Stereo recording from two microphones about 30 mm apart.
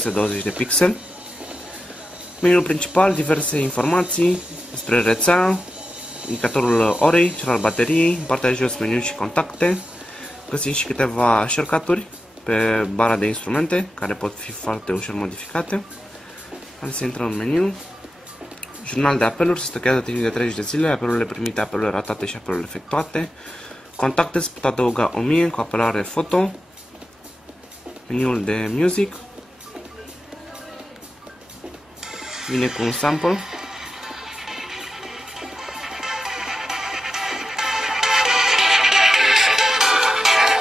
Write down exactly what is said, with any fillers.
douăzeci de pixeli. Meniul principal, diverse informații despre rețea, indicatorul orei, cel al bateriei, în partea de jos meniu și contacte. Găsim și câteva shortcut-uri pe bara de instrumente, care pot fi foarte ușor modificate. Hai să intrăm în meniu. Jurnal de apeluri, se stochează timp de treizeci de zile, apelurile primite, apelurile ratate și apelurile efectuate. Contacte, se pot adăuga o mie cu apelare foto. Meniul de music. Vine cu un sample.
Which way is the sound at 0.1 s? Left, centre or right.
Left.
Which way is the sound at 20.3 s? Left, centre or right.
Left.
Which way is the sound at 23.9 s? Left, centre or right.
Left.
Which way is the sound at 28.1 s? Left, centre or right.
Left.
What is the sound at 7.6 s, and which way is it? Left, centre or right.
Speech, left.